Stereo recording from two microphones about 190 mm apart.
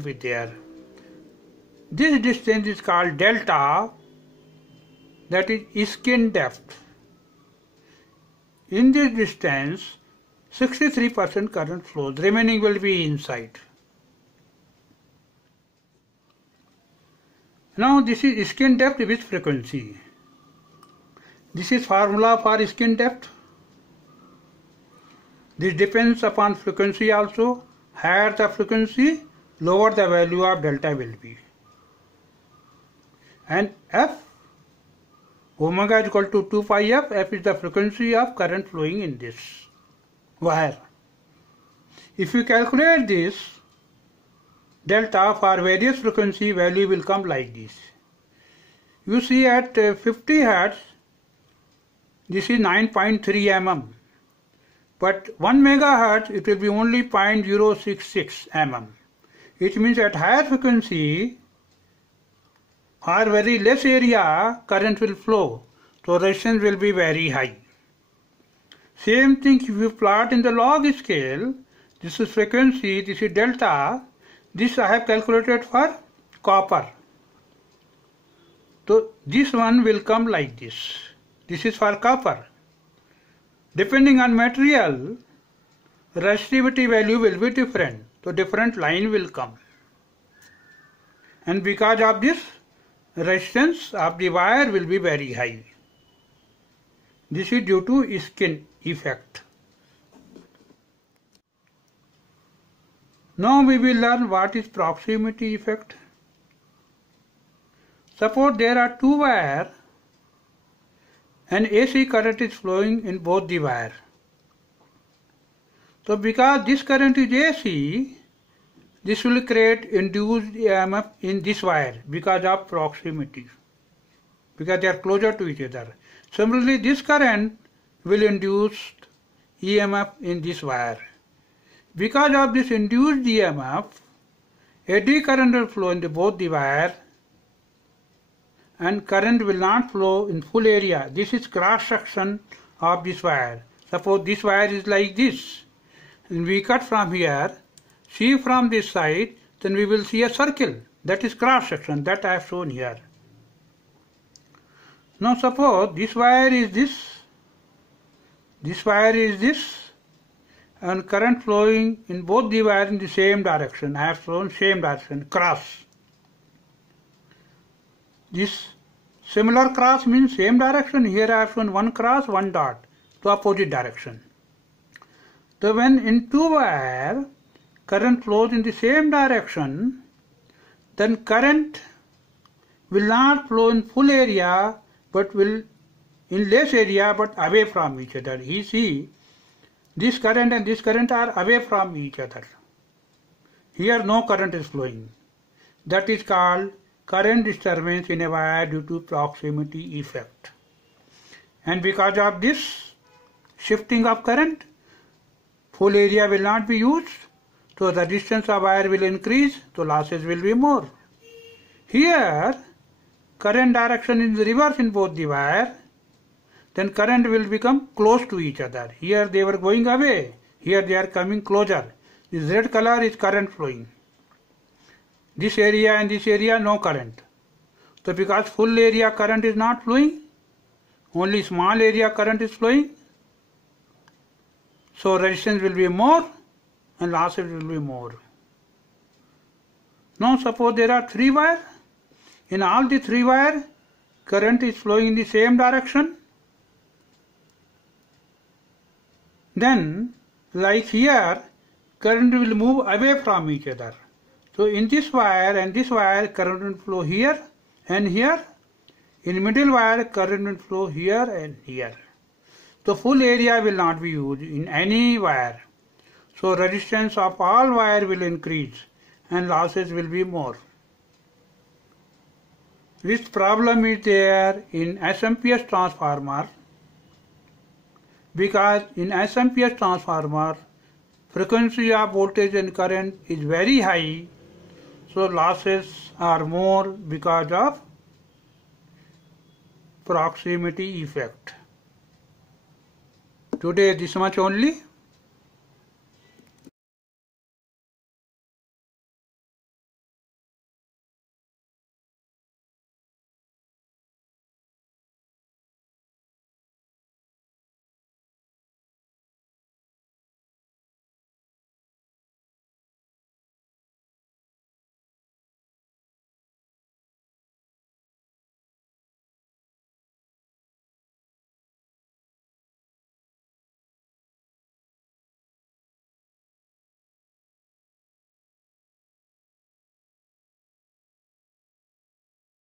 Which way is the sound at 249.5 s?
15° right (ahead or behind).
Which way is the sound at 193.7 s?
20° right (ahead or behind).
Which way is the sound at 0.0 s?
5° right (ahead or behind).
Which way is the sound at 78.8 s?
5° right (ahead or behind).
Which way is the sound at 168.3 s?
20° right (ahead or behind).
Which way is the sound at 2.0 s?
10° right (ahead or behind).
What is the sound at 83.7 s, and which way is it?
Speech, 5° right (ahead or behind).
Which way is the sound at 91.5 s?
10° right (ahead or behind).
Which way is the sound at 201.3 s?
20° right (ahead or behind).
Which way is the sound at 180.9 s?
10° right (ahead or behind).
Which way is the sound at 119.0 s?
Centre (ahead or behind).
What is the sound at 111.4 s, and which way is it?
Speech, 5° right (ahead or behind).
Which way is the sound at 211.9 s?
10° right (ahead or behind).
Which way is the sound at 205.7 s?
15° right (ahead or behind).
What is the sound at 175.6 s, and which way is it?
Speech, 20° right (ahead or behind).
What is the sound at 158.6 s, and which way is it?
Speech, 10° right (ahead or behind).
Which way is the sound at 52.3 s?
10° right (ahead or behind).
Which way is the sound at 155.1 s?
15° right (ahead or behind).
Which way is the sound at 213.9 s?
10° right (ahead or behind).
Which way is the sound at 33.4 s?
15° right (ahead or behind).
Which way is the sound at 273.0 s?
20° right (ahead or behind).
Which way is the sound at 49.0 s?
15° right (ahead or behind).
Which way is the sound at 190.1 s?
20° right (ahead or behind).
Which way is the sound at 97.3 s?
15° right (ahead or behind).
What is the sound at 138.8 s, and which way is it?
Speech, 10° right (ahead or behind).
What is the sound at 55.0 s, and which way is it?
Speech, 15° right (ahead or behind).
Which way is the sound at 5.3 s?
10° right (ahead or behind).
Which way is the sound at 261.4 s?
15° right (ahead or behind).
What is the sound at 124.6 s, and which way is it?
A man's voice, centre (ahead or behind).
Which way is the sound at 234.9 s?
5° right (ahead or behind).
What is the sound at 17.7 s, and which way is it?
Speech, 10° right (ahead or behind).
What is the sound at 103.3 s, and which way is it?
A man's voice, 15° right (ahead or behind).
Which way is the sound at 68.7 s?
15° right (ahead or behind).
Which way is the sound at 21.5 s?
20° right (ahead or behind).